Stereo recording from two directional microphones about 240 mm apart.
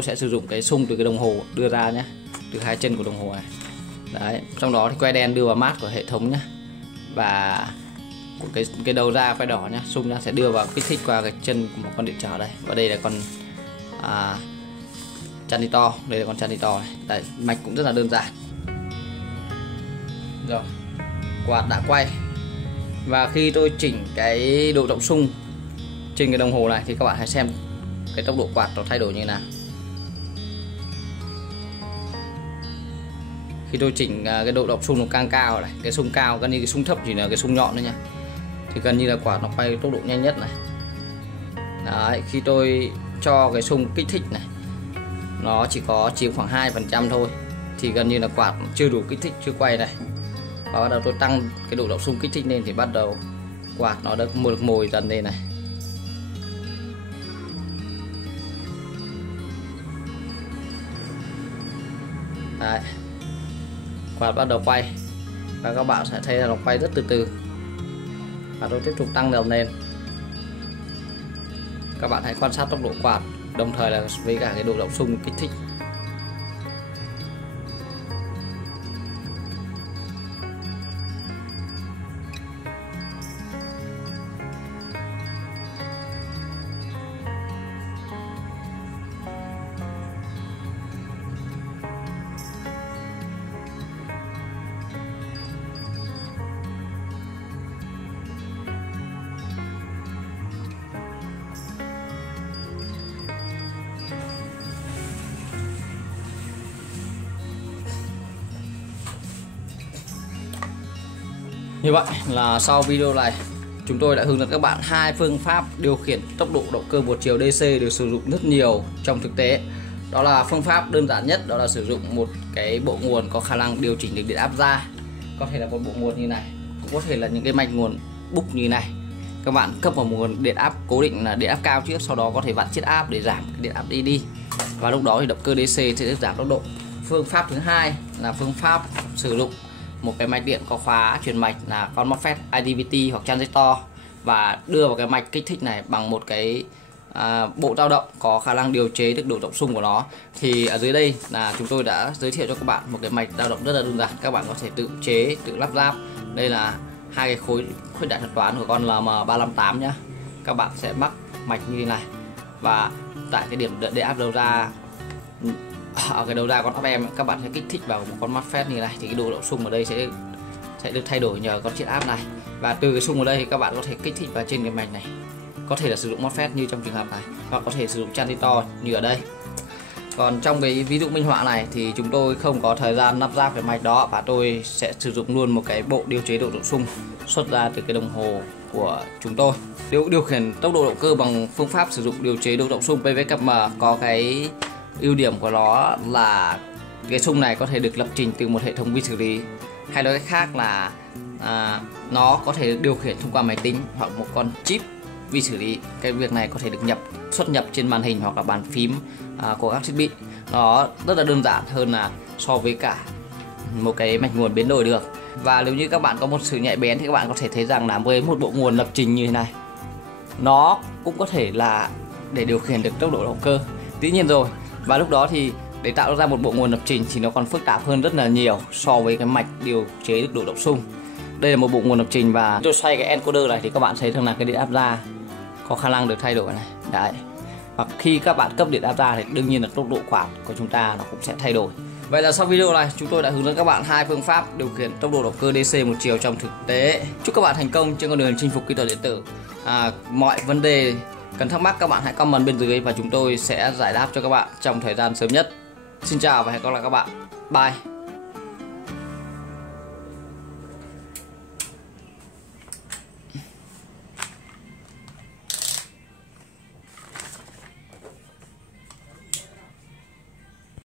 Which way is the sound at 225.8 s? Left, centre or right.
Left.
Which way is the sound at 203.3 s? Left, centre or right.
Left.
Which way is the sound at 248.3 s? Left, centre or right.
Left.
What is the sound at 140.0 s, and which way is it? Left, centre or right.
Speech, left.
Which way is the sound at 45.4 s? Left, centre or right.
Left.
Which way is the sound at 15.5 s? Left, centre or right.
Left.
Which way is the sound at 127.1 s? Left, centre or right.
Left.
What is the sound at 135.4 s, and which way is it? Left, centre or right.
Speech, left.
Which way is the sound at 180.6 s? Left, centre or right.
Left.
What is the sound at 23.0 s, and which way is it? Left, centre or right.
Speech, left.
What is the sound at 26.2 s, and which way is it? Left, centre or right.
Speech, left.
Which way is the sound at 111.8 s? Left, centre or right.
Left.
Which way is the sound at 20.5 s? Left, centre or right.
Left.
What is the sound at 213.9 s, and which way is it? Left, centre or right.
Speech, left.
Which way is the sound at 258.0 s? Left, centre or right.
Centre.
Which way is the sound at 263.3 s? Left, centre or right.
Left.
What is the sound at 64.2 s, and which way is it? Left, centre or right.
Speech, left.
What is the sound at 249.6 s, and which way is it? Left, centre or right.
A man's voice, left.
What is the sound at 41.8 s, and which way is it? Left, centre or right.
Speech, left.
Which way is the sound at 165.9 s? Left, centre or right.
Left.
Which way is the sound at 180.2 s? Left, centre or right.
Left.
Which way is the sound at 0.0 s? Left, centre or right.
Left.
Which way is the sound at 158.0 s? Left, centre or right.
Left.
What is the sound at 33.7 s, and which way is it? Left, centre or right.
Speech, left.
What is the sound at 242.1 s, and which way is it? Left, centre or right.
Speech, left.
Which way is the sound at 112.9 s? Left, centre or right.
Left.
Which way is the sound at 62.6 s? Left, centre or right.
Left.